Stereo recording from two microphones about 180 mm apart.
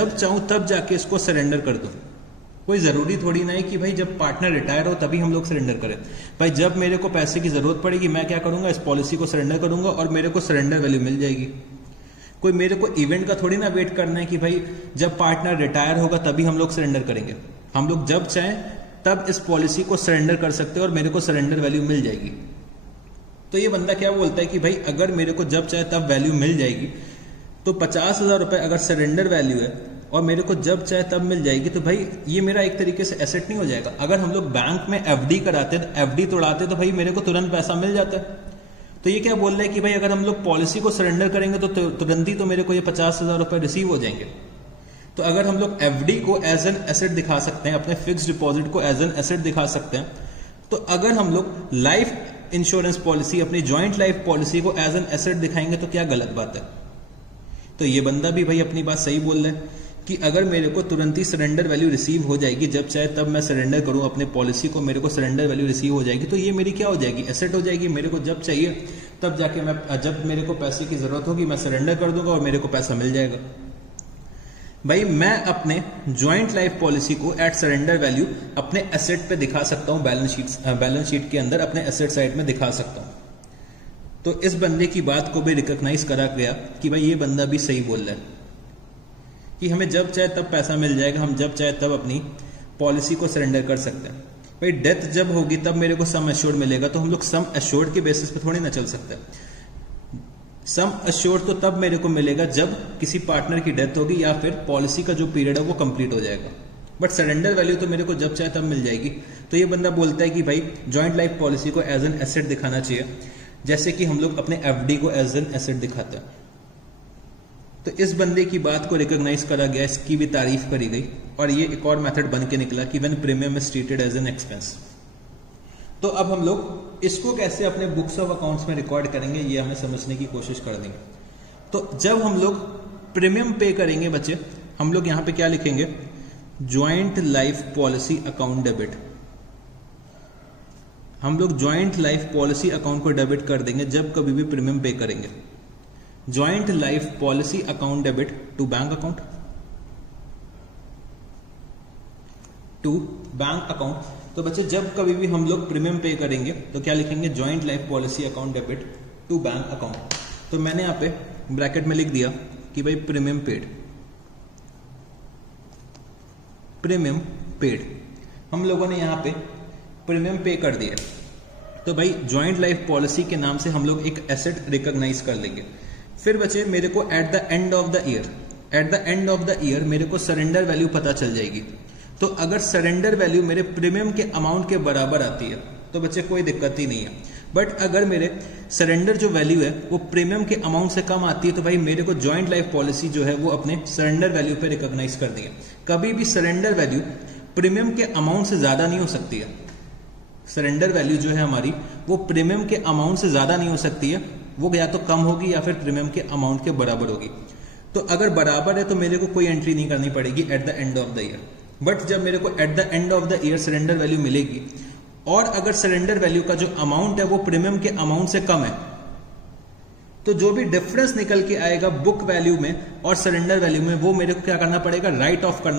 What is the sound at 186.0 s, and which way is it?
A man's voice, 60° right (ahead or behind).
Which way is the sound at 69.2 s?
30° right (ahead or behind).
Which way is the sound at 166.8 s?
60° right (ahead or behind).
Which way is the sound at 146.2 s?
45° right (ahead or behind).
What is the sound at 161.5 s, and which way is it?
A man's voice, 60° right (ahead or behind).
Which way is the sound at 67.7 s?
55° right (ahead or behind).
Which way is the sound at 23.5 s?
45° right (ahead or behind).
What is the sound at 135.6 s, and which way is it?
A man's voice, 60° right (ahead or behind).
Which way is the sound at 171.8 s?
55° right (ahead or behind).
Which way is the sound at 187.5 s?
45° right (ahead or behind).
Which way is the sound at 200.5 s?
45° right (ahead or behind).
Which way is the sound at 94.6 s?
50° right (ahead or behind).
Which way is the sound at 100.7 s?
40° right (ahead or behind).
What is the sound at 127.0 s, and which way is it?
A man's voice, 40° right (ahead or behind).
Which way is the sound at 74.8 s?
50° right (ahead or behind).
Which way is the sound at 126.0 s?
30° right (ahead or behind).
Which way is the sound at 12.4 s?
55° right (ahead or behind).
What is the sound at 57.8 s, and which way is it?
A man's voice, 40° right (ahead or behind).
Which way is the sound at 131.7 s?
40° right (ahead or behind).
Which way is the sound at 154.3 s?
30° right (ahead or behind).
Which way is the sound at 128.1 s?
55° right (ahead or behind).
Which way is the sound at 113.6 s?
55° right (ahead or behind).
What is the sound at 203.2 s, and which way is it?
A man's voice, 45° right (ahead or behind).